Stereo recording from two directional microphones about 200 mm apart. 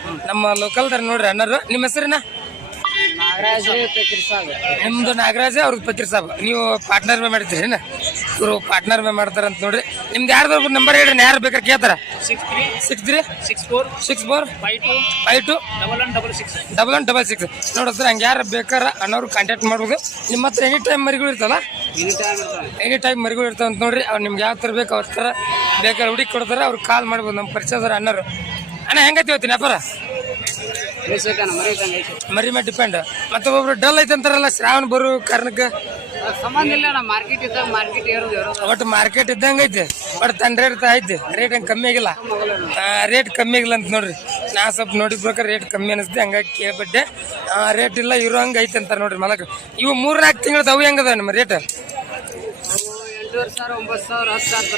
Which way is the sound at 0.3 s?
10° right (ahead or behind).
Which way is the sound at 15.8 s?
10° left (ahead or behind).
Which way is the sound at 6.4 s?
10° left (ahead or behind).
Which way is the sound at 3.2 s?
20° right (ahead or behind).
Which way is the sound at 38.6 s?
20° right (ahead or behind).